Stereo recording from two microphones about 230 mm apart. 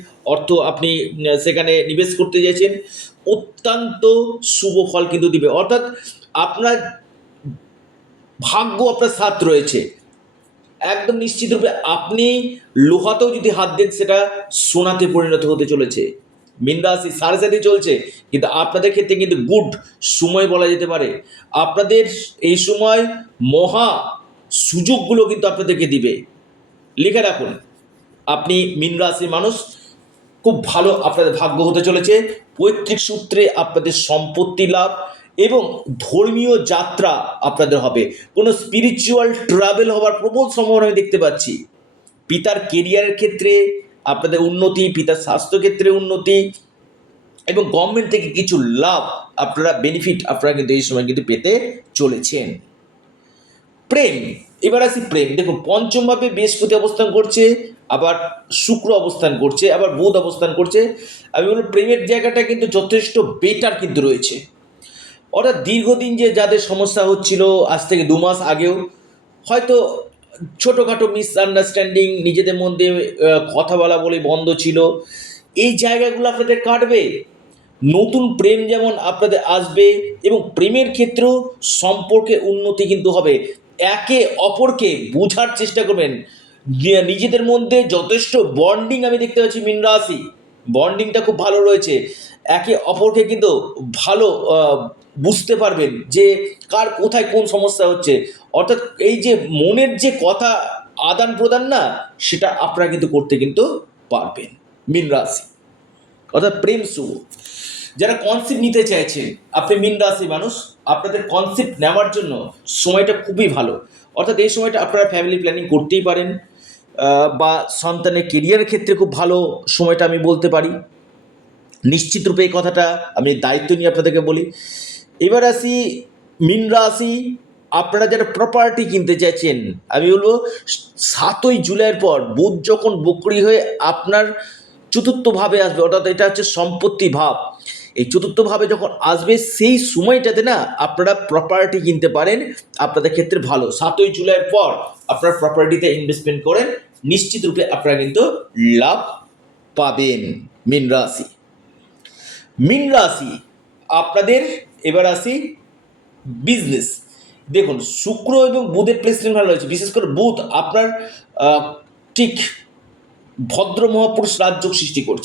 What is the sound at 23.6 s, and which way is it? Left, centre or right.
A man's voice, right.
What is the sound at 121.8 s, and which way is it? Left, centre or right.
A man's voice, centre.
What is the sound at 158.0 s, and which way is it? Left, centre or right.
Speech, right.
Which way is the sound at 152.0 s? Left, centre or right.
Centre.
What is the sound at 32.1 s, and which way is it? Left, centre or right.
A man's voice, right.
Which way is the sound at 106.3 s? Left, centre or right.
Centre.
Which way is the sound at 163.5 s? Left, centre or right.
Right.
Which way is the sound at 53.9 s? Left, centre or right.
Right.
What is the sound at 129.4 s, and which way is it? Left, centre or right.
Speech, centre.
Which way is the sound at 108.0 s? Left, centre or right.
Right.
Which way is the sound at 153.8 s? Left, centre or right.
Right.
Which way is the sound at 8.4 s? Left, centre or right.
Right.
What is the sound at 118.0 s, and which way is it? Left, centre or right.
Speech, centre.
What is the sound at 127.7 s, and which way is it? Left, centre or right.
A man's voice, right.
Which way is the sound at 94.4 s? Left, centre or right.
Right.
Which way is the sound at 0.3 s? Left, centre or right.
Right.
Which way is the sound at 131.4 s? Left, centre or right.
Centre.